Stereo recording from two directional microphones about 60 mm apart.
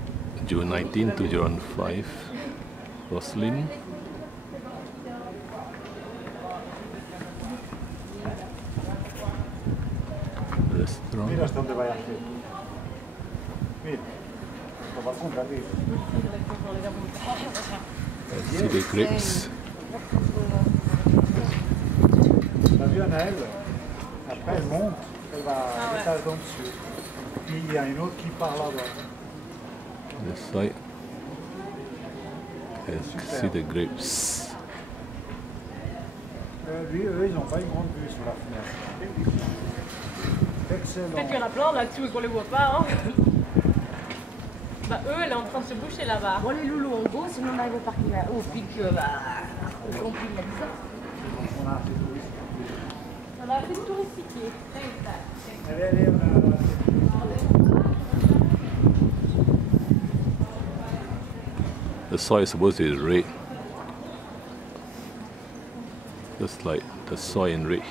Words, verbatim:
June nineteenth, two thousand five, Roslyn. Restaurant. Mira hasta dónde vaya a hacer. Mira, lo va a apuntar aquí. City Crepes. La vue en elle, après elle monte, elle va à l'étage d'en dessus. Puis il y a une autre qui part là-bas. This side has City Crepes. Lui, eux, ils n'ont pas une grande vue sur la fenêtre. Excellent. Peut-être qu'il y en a plein là-dessus qu'on les voit pas. Hein. Bah eux, elle est en train de se boucher là-bas. Bon les loulous on go, sinon on arrive au parking là. Au pic, bah, au camping là, ça. On a assez touristique. On a assez touristiqué. Allez, allez, on a... The soy, I suppose, is red. Just like the soy in red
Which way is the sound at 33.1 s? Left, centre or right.
Centre.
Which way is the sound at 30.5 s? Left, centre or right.
Centre.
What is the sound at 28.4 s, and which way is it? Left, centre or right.
Speech, right.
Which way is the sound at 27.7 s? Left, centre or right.
Centre.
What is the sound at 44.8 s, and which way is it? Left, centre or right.
Speech, centre.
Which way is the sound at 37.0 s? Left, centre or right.
Left.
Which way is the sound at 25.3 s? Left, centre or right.
Right.